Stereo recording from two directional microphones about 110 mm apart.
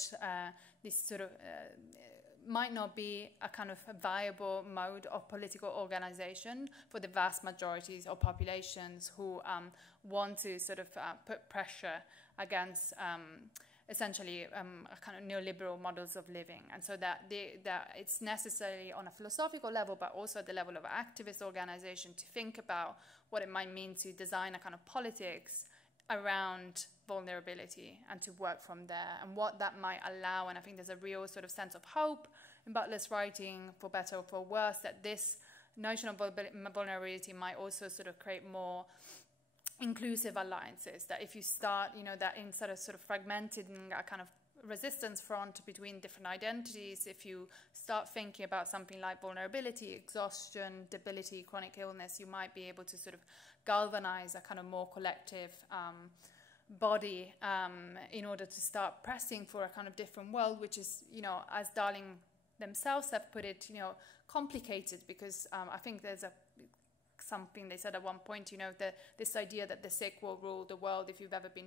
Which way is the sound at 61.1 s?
30° left (ahead or behind).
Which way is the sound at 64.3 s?
60° left (ahead or behind).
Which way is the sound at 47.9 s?
Centre (ahead or behind).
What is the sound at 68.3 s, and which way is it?
A woman's voice, centre (ahead or behind).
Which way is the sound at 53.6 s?
15° left (ahead or behind).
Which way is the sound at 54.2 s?
35° left (ahead or behind).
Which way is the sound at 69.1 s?
20° left (ahead or behind).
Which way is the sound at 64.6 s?
40° left (ahead or behind).